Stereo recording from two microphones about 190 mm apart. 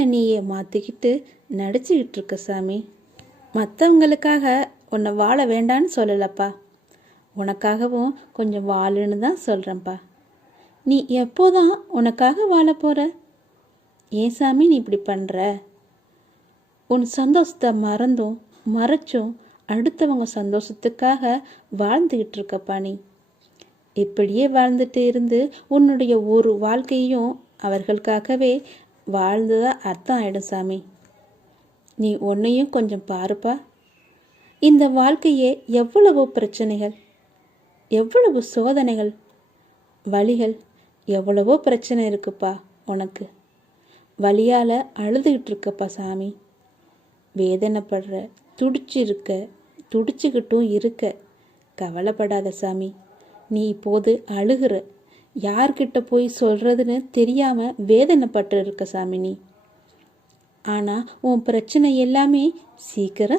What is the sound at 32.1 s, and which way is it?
A woman's voice, 35° right (ahead or behind).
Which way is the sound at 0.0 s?
45° right (ahead or behind).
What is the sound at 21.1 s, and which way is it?
A woman's voice, 35° right (ahead or behind).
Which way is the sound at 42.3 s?
30° right (ahead or behind).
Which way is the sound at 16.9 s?
30° right (ahead or behind).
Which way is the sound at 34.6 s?
35° right (ahead or behind).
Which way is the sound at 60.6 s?
30° right (ahead or behind).